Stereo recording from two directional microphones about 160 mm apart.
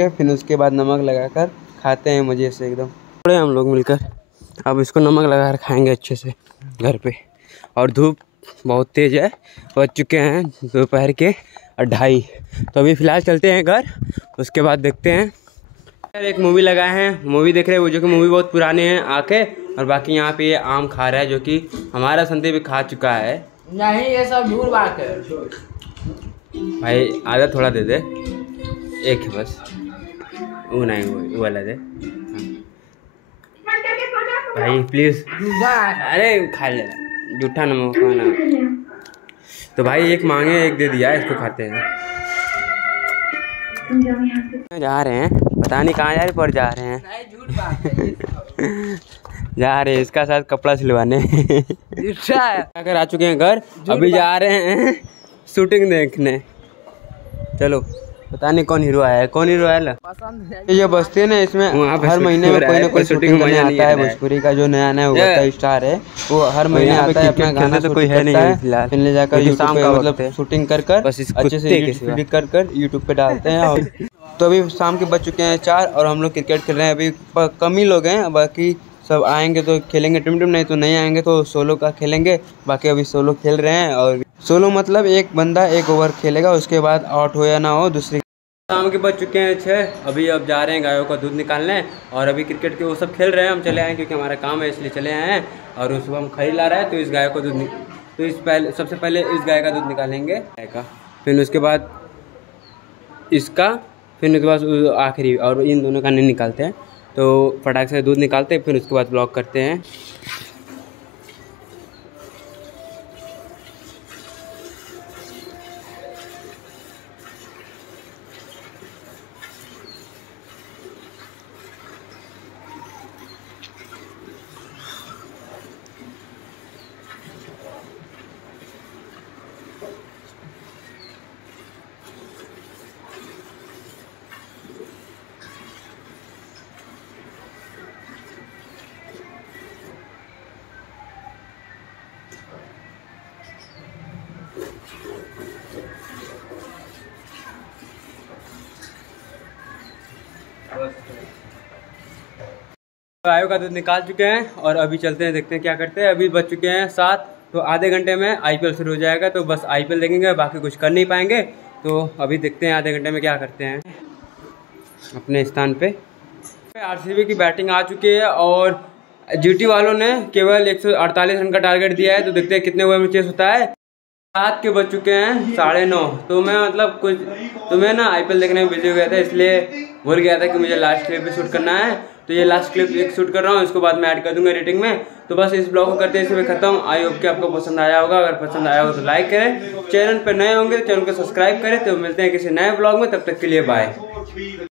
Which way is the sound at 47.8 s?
15° right (ahead or behind).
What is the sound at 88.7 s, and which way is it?
A man's voice, 10° left (ahead or behind).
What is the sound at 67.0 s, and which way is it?
A man's voice, centre (ahead or behind).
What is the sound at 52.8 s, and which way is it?
A man's voice, 25° left (ahead or behind).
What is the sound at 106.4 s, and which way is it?
Speech, 25° left (ahead or behind).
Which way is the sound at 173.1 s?
5° left (ahead or behind).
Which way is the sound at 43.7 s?
5° right (ahead or behind).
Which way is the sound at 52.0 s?
65° left (ahead or behind).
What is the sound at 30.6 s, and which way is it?
Speech, 10° right (ahead or behind).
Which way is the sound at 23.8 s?
30° left (ahead or behind).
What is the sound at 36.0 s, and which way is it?
Speech, 10° right (ahead or behind).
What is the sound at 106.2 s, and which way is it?
Speech, 10° left (ahead or behind).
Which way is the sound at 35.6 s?
35° right (ahead or behind).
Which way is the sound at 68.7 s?
5° right (ahead or behind).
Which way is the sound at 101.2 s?
20° left (ahead or behind).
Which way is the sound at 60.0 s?
90° left.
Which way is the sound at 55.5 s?
10° left (ahead or behind).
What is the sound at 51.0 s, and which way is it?
Speech, 35° left (ahead or behind).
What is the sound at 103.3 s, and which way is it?
A man's voice, 5° right (ahead or behind).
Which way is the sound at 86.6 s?
5° right (ahead or behind).